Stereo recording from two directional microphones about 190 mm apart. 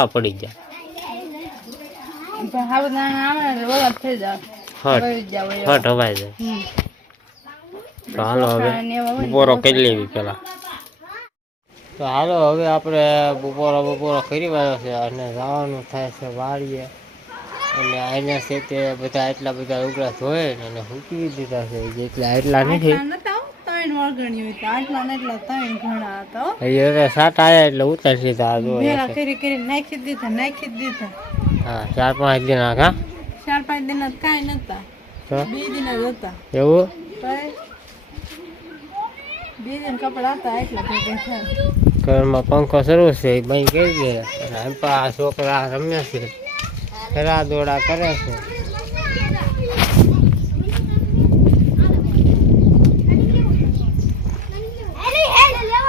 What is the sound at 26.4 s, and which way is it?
Speech, 10° left (ahead or behind).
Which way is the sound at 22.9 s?
25° left (ahead or behind).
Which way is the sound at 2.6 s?
15° right (ahead or behind).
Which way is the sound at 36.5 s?
Centre (ahead or behind).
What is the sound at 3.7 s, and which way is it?
Speech, 10° left (ahead or behind).